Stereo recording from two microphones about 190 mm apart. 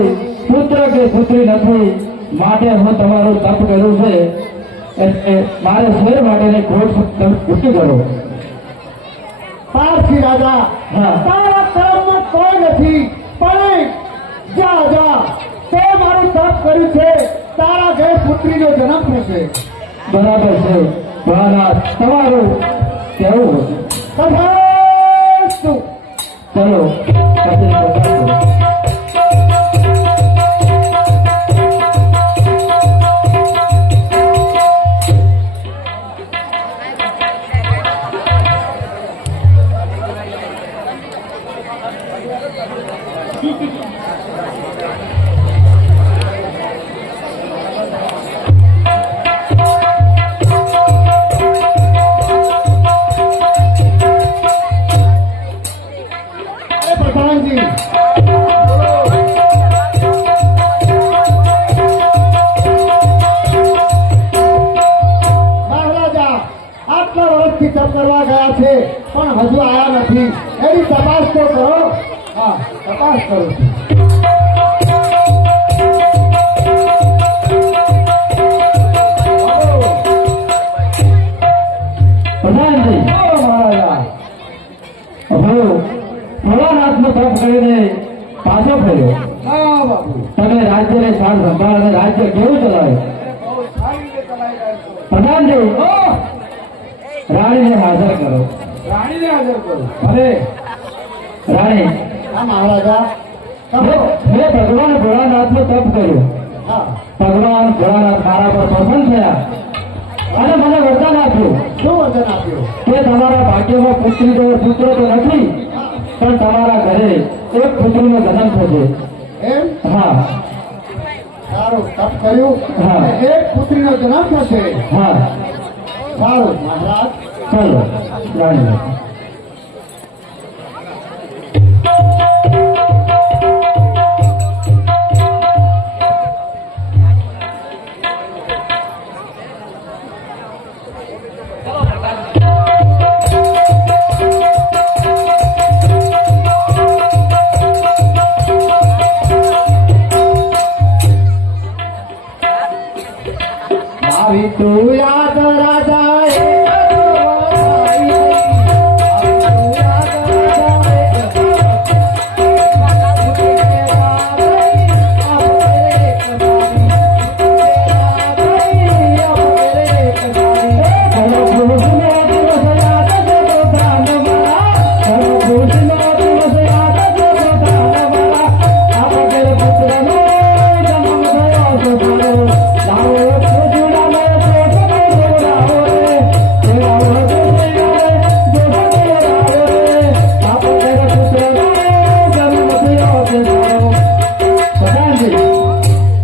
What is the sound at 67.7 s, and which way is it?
A man's voice, 45° right (ahead or behind).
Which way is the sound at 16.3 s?
45° right (ahead or behind).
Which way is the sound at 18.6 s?
50° right (ahead or behind).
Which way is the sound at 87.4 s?
35° right (ahead or behind).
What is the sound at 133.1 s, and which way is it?
Music, 45° right (ahead or behind).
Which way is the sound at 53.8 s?
35° right (ahead or behind).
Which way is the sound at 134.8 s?
40° right (ahead or behind).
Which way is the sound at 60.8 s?
35° right (ahead or behind).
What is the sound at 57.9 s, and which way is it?
Music, 40° right (ahead or behind).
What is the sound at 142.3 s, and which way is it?
Music, 45° right (ahead or behind).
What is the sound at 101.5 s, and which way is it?
A man's voice, 40° right (ahead or behind).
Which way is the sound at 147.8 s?
35° right (ahead or behind).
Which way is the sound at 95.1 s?
40° right (ahead or behind).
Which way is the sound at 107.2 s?
40° right (ahead or behind).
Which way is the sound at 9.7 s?
45° right (ahead or behind).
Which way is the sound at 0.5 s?
40° right (ahead or behind).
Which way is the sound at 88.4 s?
40° right (ahead or behind).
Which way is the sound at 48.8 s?
40° right (ahead or behind).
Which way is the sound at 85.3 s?
40° right (ahead or behind).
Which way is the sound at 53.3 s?
15° right (ahead or behind).